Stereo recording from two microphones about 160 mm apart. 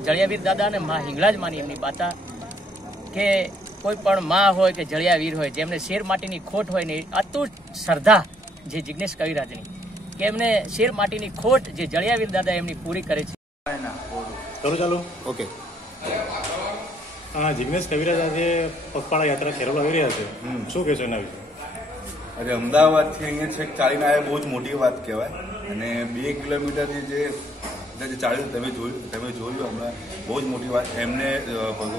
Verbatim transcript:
જળિયાવીર દાદા અને મા હિંગળાજમાની એમની બાતા કે કોઈ પણ મા હોય કે જળિયાવીર હોય જેમને શેર માટીની ખોટ હોય ને અતૂટ શ્રદ્ધા જે જિગ્નેશ કવિરાજની કે એમને શેર માટીની ખોટ જે જળિયાવીર દાદા એમની પૂરી કરે છે. ચાલો ચાલો ઓકે. હા, જિગ્નેશ કવિરાજ આજે પગપાળા યાત્રા ખેરોલ આવી રહ્યા છે, શું કહેશો એના વિશે? અરે અમદાવાદથી અહીંયા છેક ચાલીને આવે બહુ જ મોટી વાત કહેવાય અને બે કિલોમીટરથી જે ચાલ્યું તમે જોયું તમે જોયું હમણાં બહુ જ મોટી વાત. એમને ભગવાન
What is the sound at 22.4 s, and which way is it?
A man's voice, 10° right (ahead or behind).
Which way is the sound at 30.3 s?
5° right (ahead or behind).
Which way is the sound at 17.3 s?
50° left (ahead or behind).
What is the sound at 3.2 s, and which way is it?
Speech, 5° right (ahead or behind).